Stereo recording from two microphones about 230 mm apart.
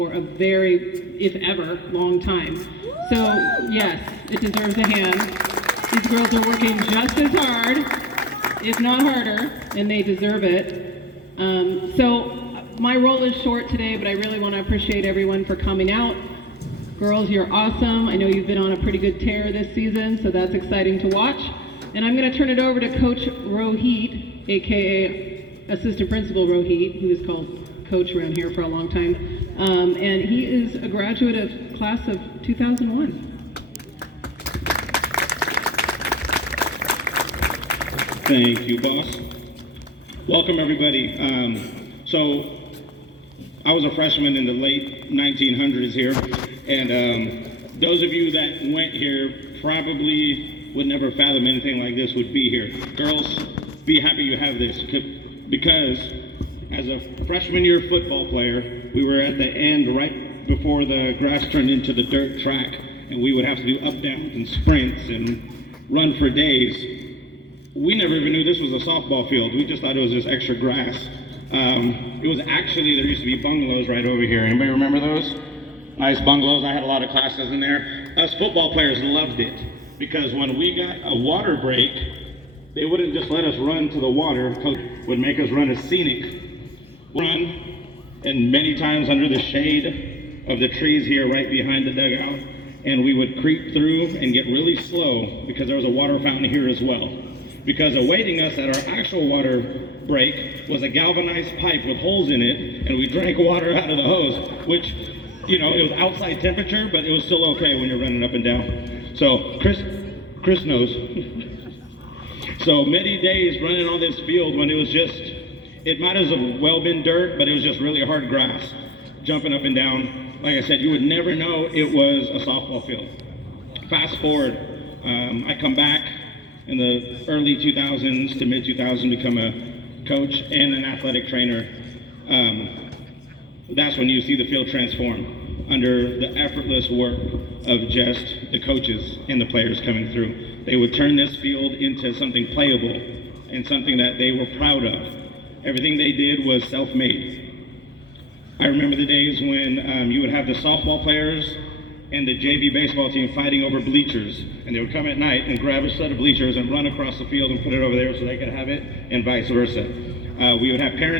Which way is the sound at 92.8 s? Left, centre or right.
Left.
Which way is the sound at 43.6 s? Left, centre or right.
Left.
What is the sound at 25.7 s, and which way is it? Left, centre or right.
A man's voice, left.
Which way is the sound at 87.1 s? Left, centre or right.
Left.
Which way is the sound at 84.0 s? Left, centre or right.
Centre.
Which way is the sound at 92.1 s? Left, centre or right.
Left.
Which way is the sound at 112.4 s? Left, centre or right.
Left.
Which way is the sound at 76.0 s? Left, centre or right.
Centre.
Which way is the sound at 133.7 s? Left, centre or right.
Left.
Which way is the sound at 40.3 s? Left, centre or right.
Left.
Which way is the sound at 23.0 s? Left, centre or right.
Left.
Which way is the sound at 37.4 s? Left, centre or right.
Left.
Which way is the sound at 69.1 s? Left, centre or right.
Left.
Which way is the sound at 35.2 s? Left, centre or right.
Left.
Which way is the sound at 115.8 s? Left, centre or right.
Left.